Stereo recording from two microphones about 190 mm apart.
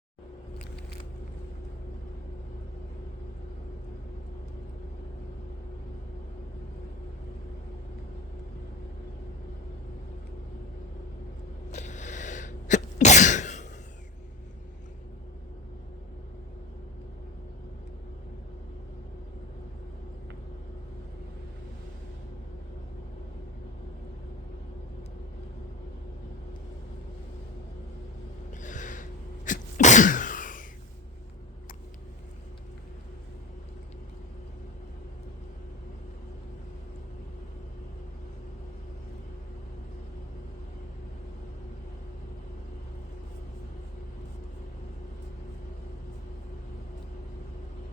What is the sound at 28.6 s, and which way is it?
Sneeze, 40° left (ahead or behind).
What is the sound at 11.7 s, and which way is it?
Sneeze, 40° left (ahead or behind).